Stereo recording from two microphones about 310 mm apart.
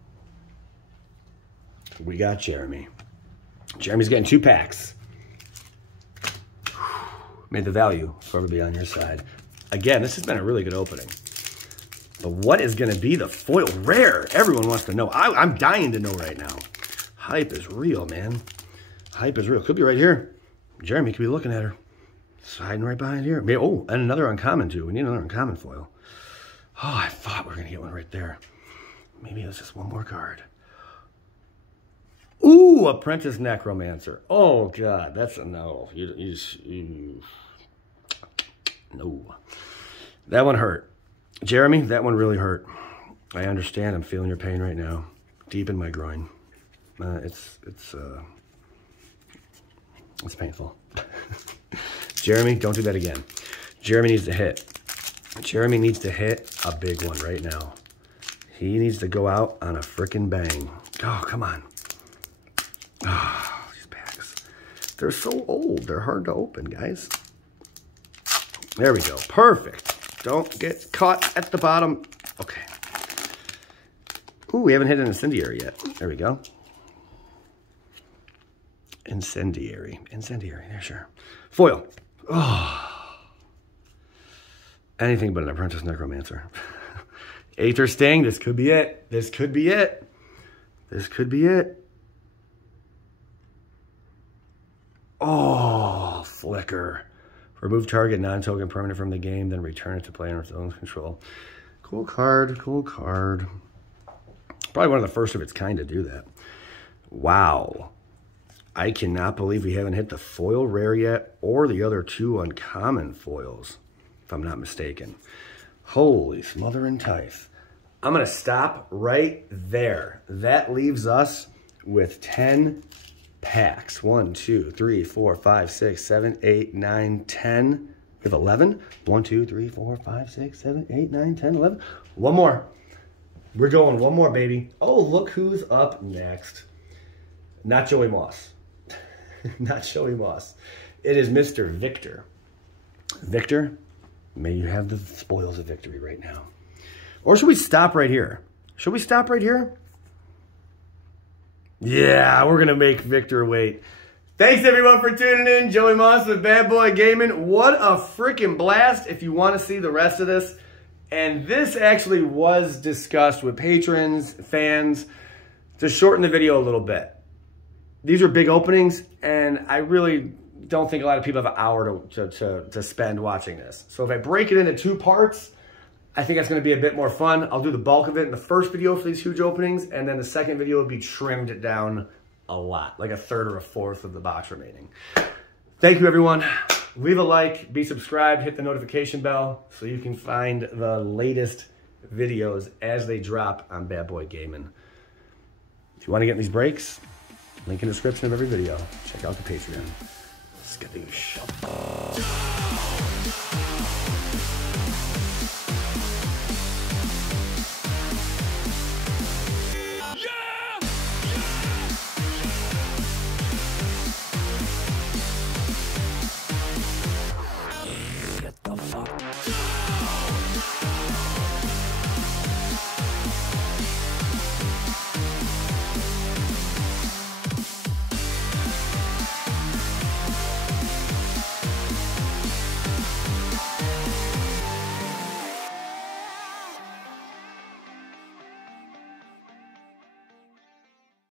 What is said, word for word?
We got Jeremy. Jeremy's getting two packs. Made the value forever be on your side. Again, this has been a really good opening. But what is going to be the foil rare? Everyone wants to know. I, I'm dying to know right now. Hype is real, man. Hype is real. Could be right here. Jeremy could be looking at her. It's hiding right behind here. Maybe, oh, and another uncommon, too. We need another uncommon foil. Oh, I thought we were going to get one right there. Maybe it was just one more card. Ooh, Apprentice Necromancer. Oh, God. That's a no. You, you, you, no. That one hurt. Jeremy, that one really hurt. I understand. I'm feeling your pain right now. Deep in my groin. Uh, it's, it's, uh, it's painful. Jeremy, don't do that again. Jeremy needs to hit. Jeremy needs to hit a big one right now. He needs to go out on a frickin' bang. Oh, come on. Oh, these packs. They're so old. They're hard to open, guys. There we go. Perfect. Don't get caught at the bottom. Okay. Ooh, we haven't hit an incendiary yet. There we go. Incendiary. Incendiary. Yeah, sure. Foil. Oh. Anything but an Apprentice Necromancer. Aether Sting. This could be it. This could be it. This could be it. Oh, Flicker. Remove target non-token permanent from the game, then return it to player under its own control. Cool card. Cool card. Probably one of the first of its kind to do that. Wow. I cannot believe we haven't hit the foil rare yet or the other two uncommon foils, if I'm not mistaken. Holy smother and tithe. I'm going to stop right there. That leaves us with ten packs. One, two, three, four, five, six, seven, eight, nine, ten. We have eleven. One, two, three, four, five, six, seven, eight, nine, ten, eleven. One more. We're going one more, baby. Oh, look who's up next. Not Joey Moss. Not Joey Moss. It is Mister Victor. Victor, may you have the spoils of victory right now. Or should we stop right here? Should we stop right here? Yeah, we're going to make Victor wait. Thanks, everyone, for tuning in. Joey Moss with Bad Boy Gaming. What a freaking blast if you want to see the rest of this. And this actually was discussed with patrons, fans, to shorten the video a little bit. These are big openings, and I really don't think a lot of people have an hour to, to, to, to spend watching this. So if I break it into two parts, I think that's going to be a bit more fun. I'll do the bulk of it in the first video for these huge openings, and then the second video will be trimmed down a lot, like a third or a fourth of the box remaining. Thank you, everyone. Leave a like, be subscribed, hit the notification bell so you can find the latest videos as they drop on Bad Boy Gaming. If you want to get in these breaks, link in the description of every video. Check out the Patreon. Skadoosh.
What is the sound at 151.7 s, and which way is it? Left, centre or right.
Speech, centre.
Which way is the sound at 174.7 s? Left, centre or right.
Centre.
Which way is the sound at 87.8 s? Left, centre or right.
Centre.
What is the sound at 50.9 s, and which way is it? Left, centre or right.
Pant, left.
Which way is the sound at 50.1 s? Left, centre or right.
Centre.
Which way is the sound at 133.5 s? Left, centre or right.
Right.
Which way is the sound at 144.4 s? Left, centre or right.
Centre.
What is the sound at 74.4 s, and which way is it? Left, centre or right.
Speech, centre.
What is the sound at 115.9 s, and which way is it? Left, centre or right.
Speech, centre.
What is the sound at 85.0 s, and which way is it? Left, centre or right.
Speech, centre.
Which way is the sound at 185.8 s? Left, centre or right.
Centre.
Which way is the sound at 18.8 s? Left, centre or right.
Centre.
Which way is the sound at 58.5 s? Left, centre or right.
Centre.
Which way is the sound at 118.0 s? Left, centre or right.
Centre.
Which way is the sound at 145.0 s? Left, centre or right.
Left.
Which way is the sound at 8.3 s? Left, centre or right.
Left.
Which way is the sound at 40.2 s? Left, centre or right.
Centre.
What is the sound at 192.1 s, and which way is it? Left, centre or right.
Speech, centre.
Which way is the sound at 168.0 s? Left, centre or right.
Centre.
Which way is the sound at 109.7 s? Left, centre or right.
Centre.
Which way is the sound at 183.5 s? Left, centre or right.
Centre.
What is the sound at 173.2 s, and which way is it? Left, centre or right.
Speech, centre.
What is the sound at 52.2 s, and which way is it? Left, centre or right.
Speech, centre.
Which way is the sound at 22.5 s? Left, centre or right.
Centre.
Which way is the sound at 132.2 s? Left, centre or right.
Centre.